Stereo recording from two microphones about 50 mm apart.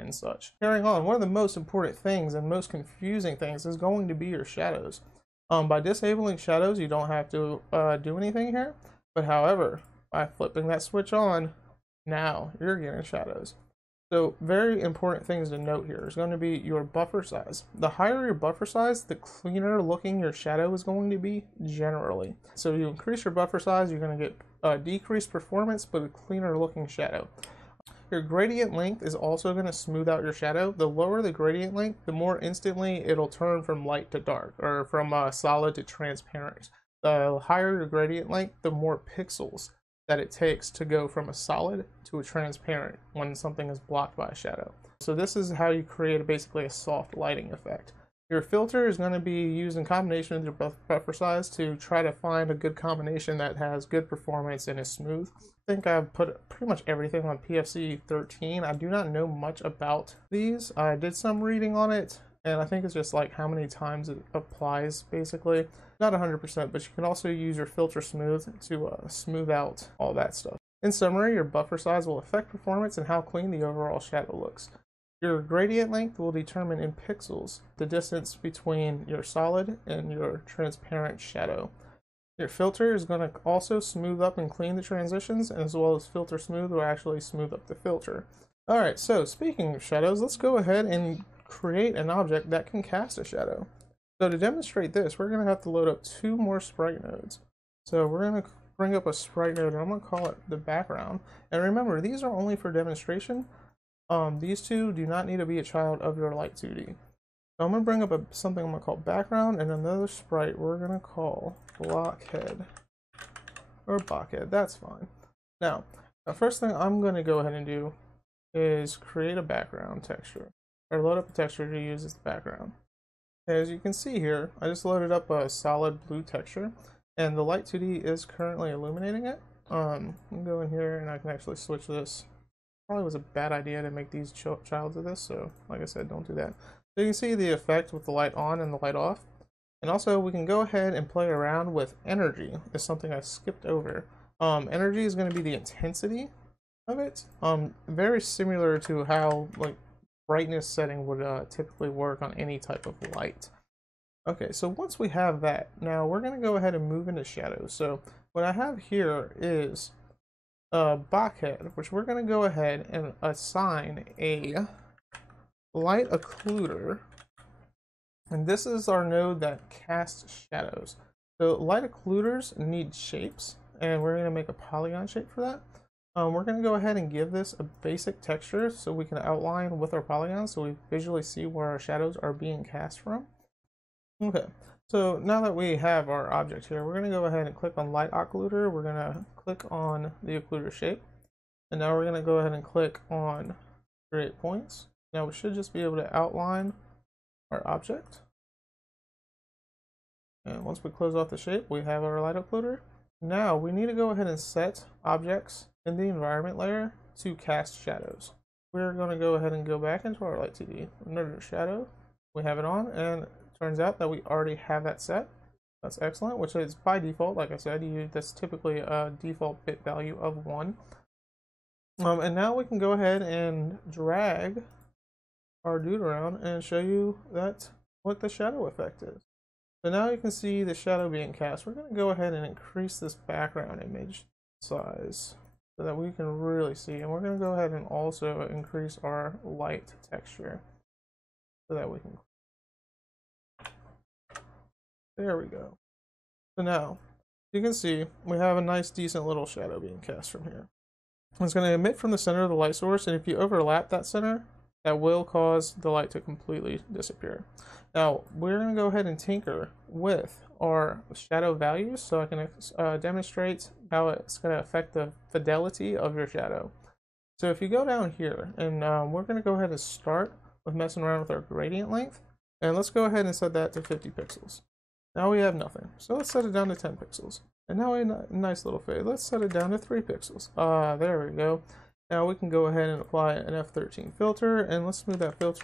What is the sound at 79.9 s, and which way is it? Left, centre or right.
Speech, centre.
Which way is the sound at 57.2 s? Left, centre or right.
Left.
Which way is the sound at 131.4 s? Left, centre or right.
Centre.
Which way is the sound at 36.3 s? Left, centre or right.
Left.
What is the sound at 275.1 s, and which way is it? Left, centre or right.
Speech, centre.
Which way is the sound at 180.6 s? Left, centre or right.
Centre.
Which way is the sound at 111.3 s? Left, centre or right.
Centre.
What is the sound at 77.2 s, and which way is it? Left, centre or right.
Speech, centre.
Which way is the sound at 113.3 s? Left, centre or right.
Right.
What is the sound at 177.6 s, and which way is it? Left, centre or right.
Speech, centre.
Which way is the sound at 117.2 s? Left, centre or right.
Centre.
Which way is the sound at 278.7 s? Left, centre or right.
Centre.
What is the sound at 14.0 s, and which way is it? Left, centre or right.
Speech, centre.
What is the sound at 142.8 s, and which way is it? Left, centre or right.
Speech, centre.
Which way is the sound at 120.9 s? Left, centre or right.
Left.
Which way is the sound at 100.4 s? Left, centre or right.
Centre.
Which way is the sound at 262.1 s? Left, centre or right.
Centre.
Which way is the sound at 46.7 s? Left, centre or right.
Centre.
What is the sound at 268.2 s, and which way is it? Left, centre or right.
Speech, left.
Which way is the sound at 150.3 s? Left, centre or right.
Centre.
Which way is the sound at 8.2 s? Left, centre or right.
Centre.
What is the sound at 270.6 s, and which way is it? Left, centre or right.
Speech, left.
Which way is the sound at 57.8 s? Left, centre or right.
Centre.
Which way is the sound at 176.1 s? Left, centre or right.
Centre.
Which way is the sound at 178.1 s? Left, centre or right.
Centre.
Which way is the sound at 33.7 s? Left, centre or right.
Centre.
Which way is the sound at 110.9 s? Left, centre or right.
Centre.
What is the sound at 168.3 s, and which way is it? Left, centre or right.
Speech, centre.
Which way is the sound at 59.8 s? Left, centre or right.
Centre.